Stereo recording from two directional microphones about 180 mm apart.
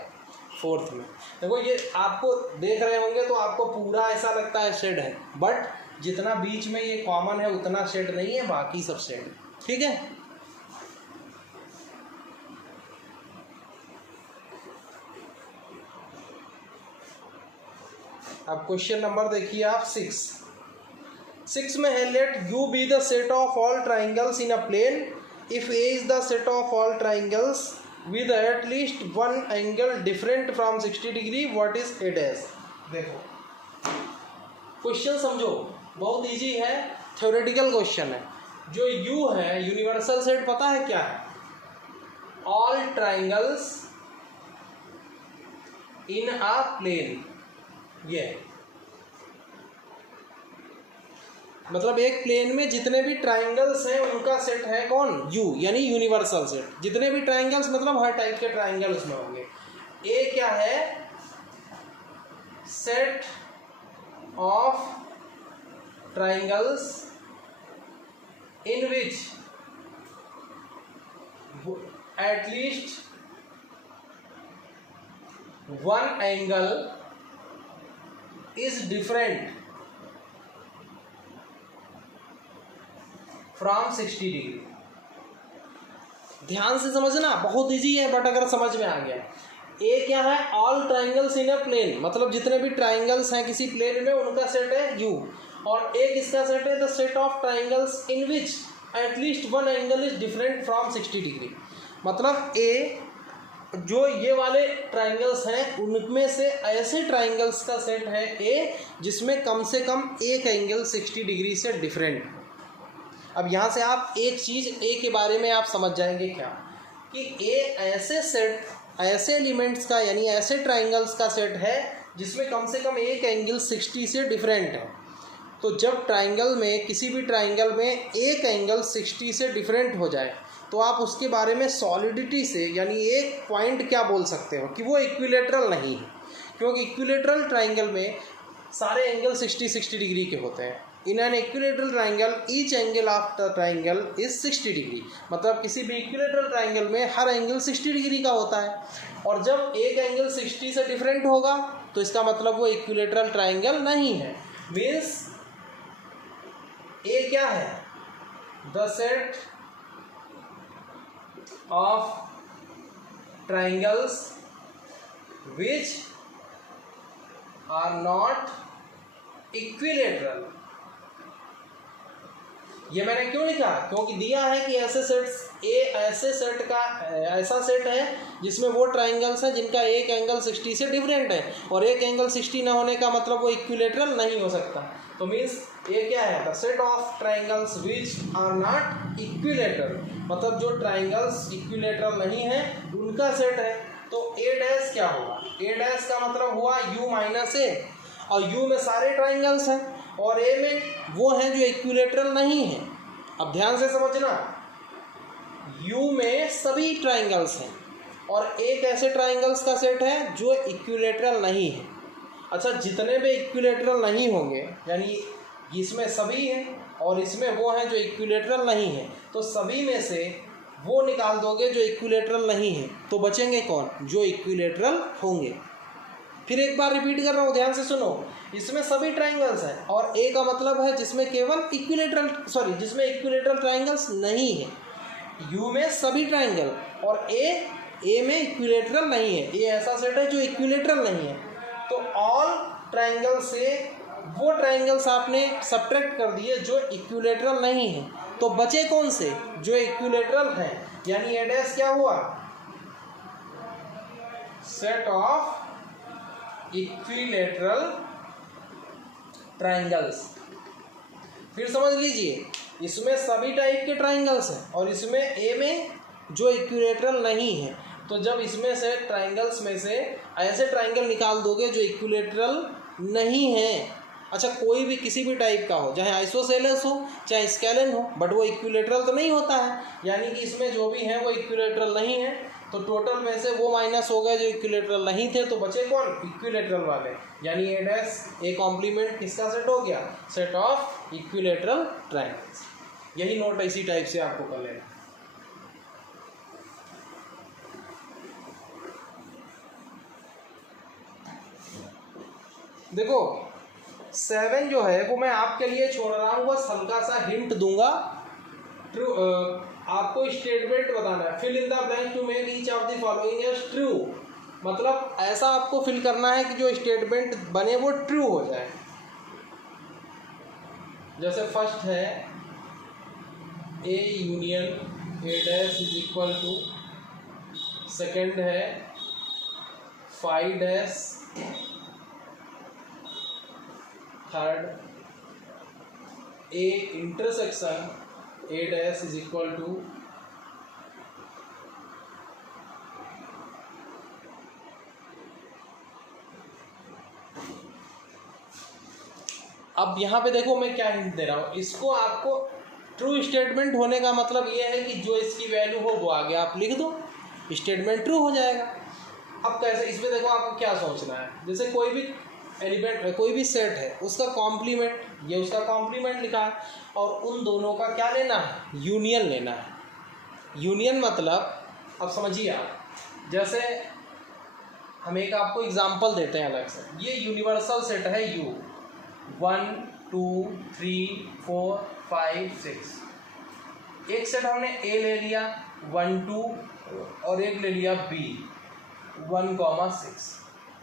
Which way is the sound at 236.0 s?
30° right (ahead or behind).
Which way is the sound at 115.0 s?
30° right (ahead or behind).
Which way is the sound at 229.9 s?
30° right (ahead or behind).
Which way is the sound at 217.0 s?
25° right (ahead or behind).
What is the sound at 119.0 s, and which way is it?
Speech, 25° right (ahead or behind).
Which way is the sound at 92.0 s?
30° right (ahead or behind).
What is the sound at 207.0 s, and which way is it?
A man's voice, 35° right (ahead or behind).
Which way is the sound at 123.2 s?
25° right (ahead or behind).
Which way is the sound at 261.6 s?
25° right (ahead or behind).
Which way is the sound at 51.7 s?
35° right (ahead or behind).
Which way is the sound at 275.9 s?
35° right (ahead or behind).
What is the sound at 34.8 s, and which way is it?
Speech, 30° right (ahead or behind).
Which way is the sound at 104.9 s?
25° right (ahead or behind).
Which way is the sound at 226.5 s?
30° right (ahead or behind).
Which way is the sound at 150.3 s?
25° right (ahead or behind).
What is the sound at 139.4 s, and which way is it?
Speech, 25° right (ahead or behind).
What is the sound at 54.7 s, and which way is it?
A man's voice, 30° right (ahead or behind).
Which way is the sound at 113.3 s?
20° right (ahead or behind).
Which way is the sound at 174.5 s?
35° right (ahead or behind).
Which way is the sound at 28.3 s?
20° right (ahead or behind).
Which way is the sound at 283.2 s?
25° right (ahead or behind).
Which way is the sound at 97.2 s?
30° right (ahead or behind).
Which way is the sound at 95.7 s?
30° right (ahead or behind).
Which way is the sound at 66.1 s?
25° right (ahead or behind).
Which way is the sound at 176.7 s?
30° right (ahead or behind).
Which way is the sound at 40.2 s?
35° right (ahead or behind).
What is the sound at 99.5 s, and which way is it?
A man's voice, 25° right (ahead or behind).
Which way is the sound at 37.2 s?
25° right (ahead or behind).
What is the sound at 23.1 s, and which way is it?
A man's voice, 20° right (ahead or behind).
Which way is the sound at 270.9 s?
30° right (ahead or behind).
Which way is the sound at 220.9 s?
30° right (ahead or behind).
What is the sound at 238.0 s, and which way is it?
Speech, 30° right (ahead or behind).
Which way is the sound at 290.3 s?
25° right (ahead or behind).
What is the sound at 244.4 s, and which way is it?
A man's voice, 25° right (ahead or behind).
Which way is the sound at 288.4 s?
30° right (ahead or behind).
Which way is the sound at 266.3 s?
30° right (ahead or behind).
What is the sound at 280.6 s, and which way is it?
Speech, 30° right (ahead or behind).